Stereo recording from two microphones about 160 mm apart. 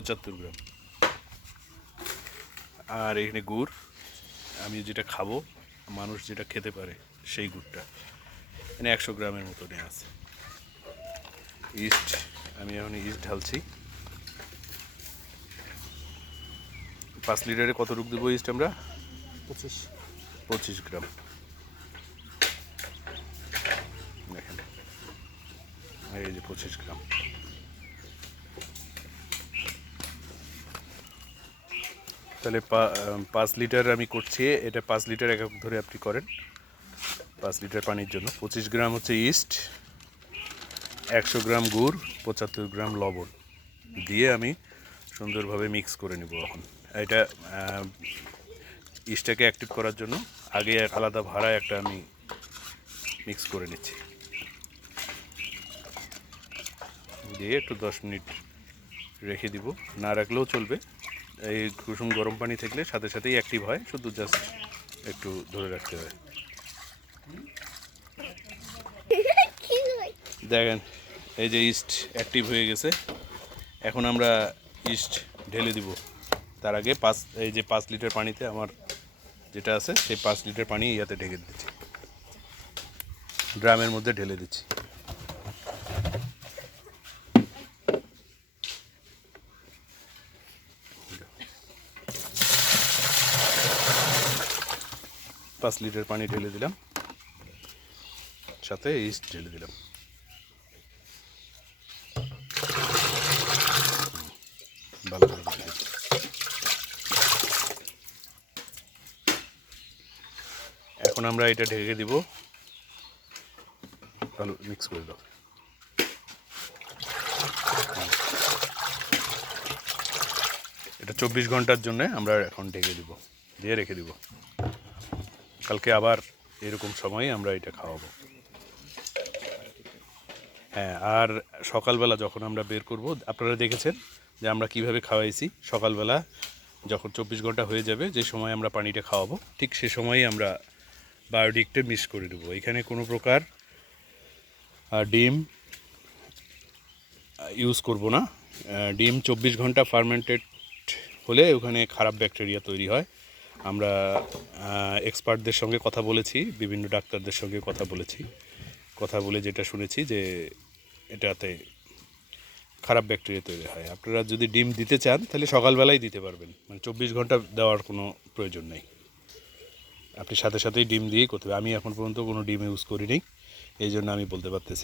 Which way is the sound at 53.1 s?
5° left (ahead or behind).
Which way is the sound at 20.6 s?
10° right (ahead or behind).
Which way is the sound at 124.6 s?
10° left (ahead or behind).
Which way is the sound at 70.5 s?
10° right (ahead or behind).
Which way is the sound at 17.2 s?
5° right (ahead or behind).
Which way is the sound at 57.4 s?
10° right (ahead or behind).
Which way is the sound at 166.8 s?
20° right (ahead or behind).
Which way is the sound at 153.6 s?
20° right (ahead or behind).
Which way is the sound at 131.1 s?
15° right (ahead or behind).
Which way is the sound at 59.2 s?
10° right (ahead or behind).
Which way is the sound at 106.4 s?
Centre (ahead or behind).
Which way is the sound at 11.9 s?
90° left.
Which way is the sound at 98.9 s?
25° right (ahead or behind).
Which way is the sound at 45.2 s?
Centre (ahead or behind).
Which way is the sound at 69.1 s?
65° right (ahead or behind).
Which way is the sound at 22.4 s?
85° left.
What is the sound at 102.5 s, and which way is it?
Water, 5° right (ahead or behind).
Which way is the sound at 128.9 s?
70° right (ahead or behind).